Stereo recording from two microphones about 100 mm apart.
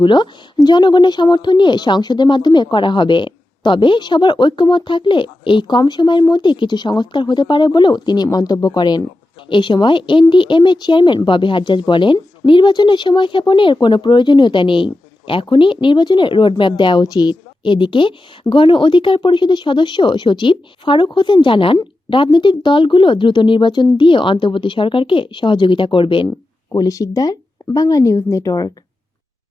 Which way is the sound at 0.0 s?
50° left (ahead or behind).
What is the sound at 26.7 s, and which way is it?
Speech, 35° left (ahead or behind).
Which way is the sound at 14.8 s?
60° left (ahead or behind).